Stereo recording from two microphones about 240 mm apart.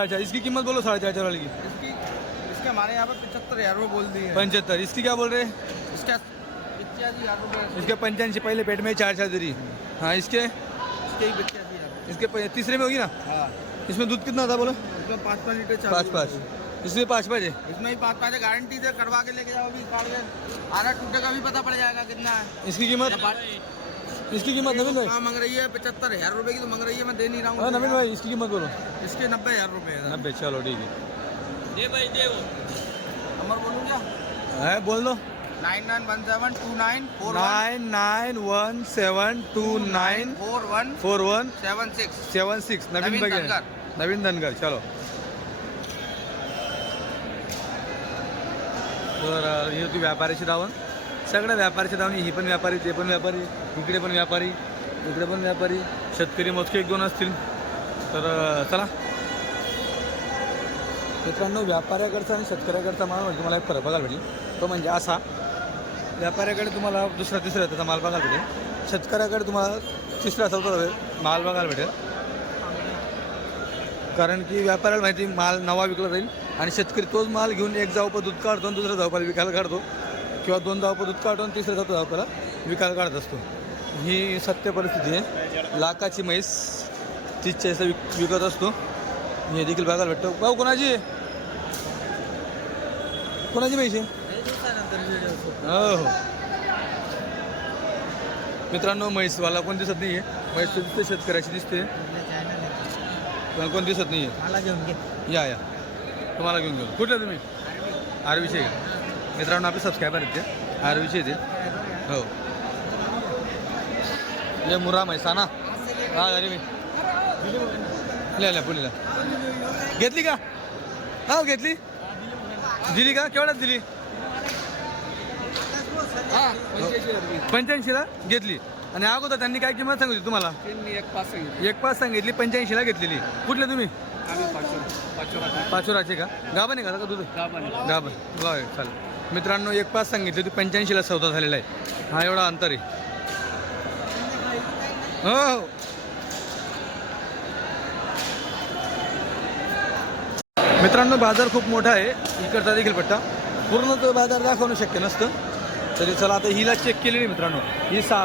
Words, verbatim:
अच्छा, इसकी कीमत बोलो साढ़े चार चार वाली की। इसकी इसके हमारे यहाँ पे पचहत्तर हज़ार रुपये बोल दिए। पचहत्तर। इसकी क्या बोल रहे हैं? इसका पचासी हज़ार रुपये। इसके पंचानवे पहले पेट में चार चार दे रही। हाँ, इसके इसके ही पचासी हज़ार। इसके तीसरे में होगी ना? हाँ। इसमें दूध कितना था बोलो? इसमें पाँच पाँच लीटर। पाँच पाँच। इसमें पाँच पाँच है। इसमें ही पाँच पाँच है। गारंटी से करवा के लेके जाओ, अभी आधा टूटे का भी पता पड़ जाएगा कितना है। इसकी कीमत इसकी कीमत नवीन भाई मांग रही है पचहत्तर हज़ार रुपये की, तो मांग रही है, मैं दे नहीं रहा हूँ। नवीन भाई इसकी कीमत बोलो। इसके नब्बे हज़ार रुपये है। नब्बे। चलो ठीक है। दे भाई दे। नंबर बोलूँ क्या? है बोल दो। Nine nine one seven to nine four nine nine one seven to nine four one four one seven six seven six नवीन भाई नवीन धनगर। चलो तर ही होती व्यापाऱ्याची दावण. सगळ्या व्यापाऱ्याची दावणी. ही पण व्यापारी, ते पण व्यापारी, इकडे पण व्यापारी, इकडे पण व्यापारी, शेतकरी मोजके एक दोन असतील. तर चला मित्रांनो, व्यापाऱ्याकडचा आणि शेतकऱ्याकडचा माल म्हणजे तुम्हाला एक फरक बघायला भेटेल. तो म्हणजे असा, व्यापाऱ्याकडे तुम्हाला दुसरा तिसरा त्याचा माल बघायला भेटेल, शेतकऱ्याकडे तुम्हाला तिसरा चौथा माल बघायला भेटेल. कारण की व्यापाऱ्याला माहिती माल नवा विकला जाईल आणि शेतकरी तोच माल घेऊन एक जावपा दूध काढतो आणि दुसरा जावपाला विकायला काढतो, किंवा दोन जावपा दूध काढतो आणि तिसऱ्या चौथा जावपाला विकायला काढत असतो. ही सत्य परिस्थिती आहे. लाखाची म्हैस तीस चाळीसला विक विकत असतो. हे देखील बघायला भेटतो. भाऊ कोणाची कोणाची म्हैस आहे? हो हो मित्रांनो, म्हैसवाला कोण दिसत नाही आहे. म्हैस दिसते, शेतकऱ्याची दिसते, पण कोण दिसत नाही आहे. मला घेऊन घे. या या तुम्हाला घेऊन घेऊ. कुठे तुम्ही? आरवीचे का? मित्रांनो आपले सबस्क्रायबर आहेत ते आरवीचे येते. हो ये मुरा म्हैसा ना. हा अरे मी लिहा पुलीला घेतली का? हा घेतली. दिली का? केवढ्यात दिली? पंच्याऐंशीला घेतली. आणि अगोदर त्यांनी काय किंमत सांगितली तुम्हाला? एक पाच सांगितली. एक पाच सांगितली, पंच्याऐंशीला घेतलेली. कुठले तुम्ही? पाचोराचे का? गाभण आहे का दूध? गाभण. गाभण. चालेल मित्रांनो, एक पाच सांगितली होती, पंच्याऐंशीला सौदा झालेला आहे. हा एवढा अंतर आहे. हो हो मित्रांनो, बाजार खूप मोठा आहे. इकडचा देखील पट्टा पूर्ण तो बाजार दाखवणं शक्य नसतं. तरी चला आता हिला चेक केलेली मित्रांनो. ही सहा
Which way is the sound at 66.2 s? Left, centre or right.
Centre.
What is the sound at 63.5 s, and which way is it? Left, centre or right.
Speech, centre.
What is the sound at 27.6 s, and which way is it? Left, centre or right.
A man's voice, centre.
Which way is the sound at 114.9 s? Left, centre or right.
Centre.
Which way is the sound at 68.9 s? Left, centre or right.
Centre.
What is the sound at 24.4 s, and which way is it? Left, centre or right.
A man's voice, centre.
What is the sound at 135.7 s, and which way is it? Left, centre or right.
A man's voice, centre.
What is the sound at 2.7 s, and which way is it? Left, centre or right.
Speech, left.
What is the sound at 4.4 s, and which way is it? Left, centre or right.
Speech, centre.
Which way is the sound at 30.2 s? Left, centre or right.
Centre.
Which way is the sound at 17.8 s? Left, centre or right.
Left.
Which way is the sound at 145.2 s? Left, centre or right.
Centre.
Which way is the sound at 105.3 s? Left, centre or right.
Centre.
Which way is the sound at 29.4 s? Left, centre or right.
Left.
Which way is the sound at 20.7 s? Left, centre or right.
Centre.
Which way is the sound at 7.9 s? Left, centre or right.
Centre.